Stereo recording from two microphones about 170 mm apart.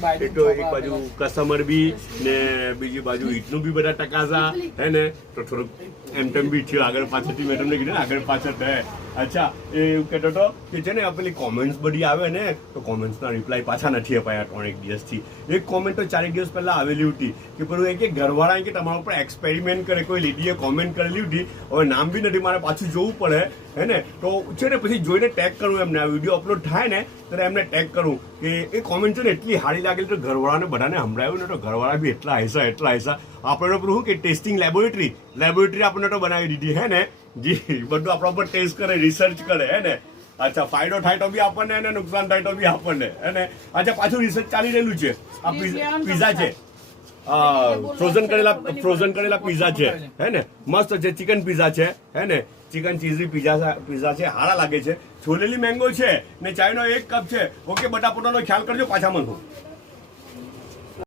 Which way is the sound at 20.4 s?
20° left (ahead or behind).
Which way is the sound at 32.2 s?
20° left (ahead or behind).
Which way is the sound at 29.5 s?
15° left (ahead or behind).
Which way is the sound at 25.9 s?
20° left (ahead or behind).